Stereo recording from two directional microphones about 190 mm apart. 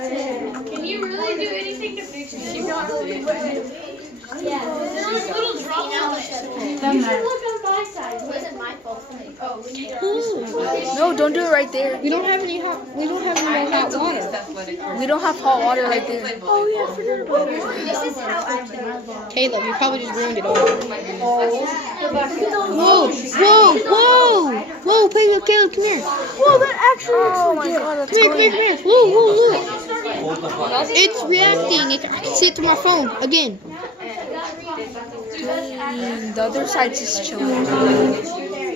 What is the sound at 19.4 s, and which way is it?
A woman's voice, 20° right (ahead or behind).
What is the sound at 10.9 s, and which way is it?
Speech, 5° left (ahead or behind).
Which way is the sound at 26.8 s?
5° left (ahead or behind).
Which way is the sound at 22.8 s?
25° right (ahead or behind).